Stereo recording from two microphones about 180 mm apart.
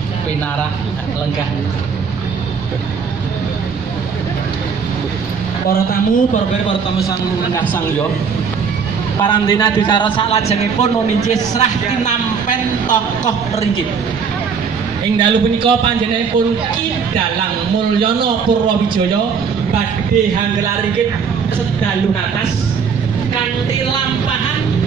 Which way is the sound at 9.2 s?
25° left (ahead or behind).